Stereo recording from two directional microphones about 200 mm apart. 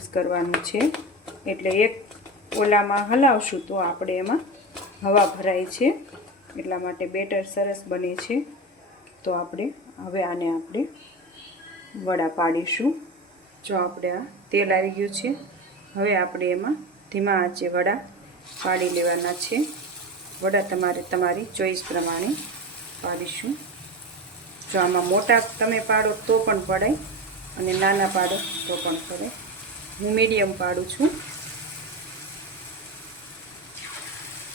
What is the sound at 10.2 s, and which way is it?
Speech, 20° left (ahead or behind).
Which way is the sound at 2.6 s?
35° left (ahead or behind).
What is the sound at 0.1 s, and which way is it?
Speech, 45° left (ahead or behind).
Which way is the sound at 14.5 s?
60° right (ahead or behind).